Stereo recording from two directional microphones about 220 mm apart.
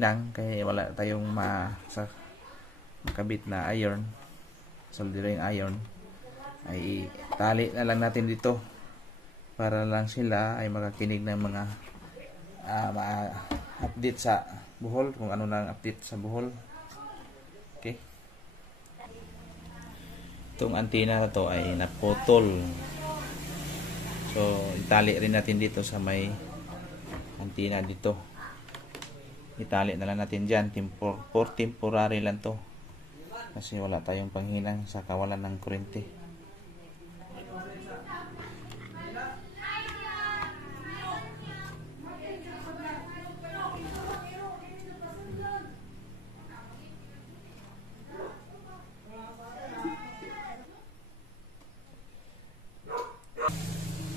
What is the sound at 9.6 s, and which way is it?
Speech, 15° left (ahead or behind).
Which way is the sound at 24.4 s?
35° left (ahead or behind).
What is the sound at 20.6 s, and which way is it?
Speech, 25° left (ahead or behind).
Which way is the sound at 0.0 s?
15° left (ahead or behind).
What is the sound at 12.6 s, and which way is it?
Speech, 20° left (ahead or behind).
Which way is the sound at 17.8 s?
5° left (ahead or behind).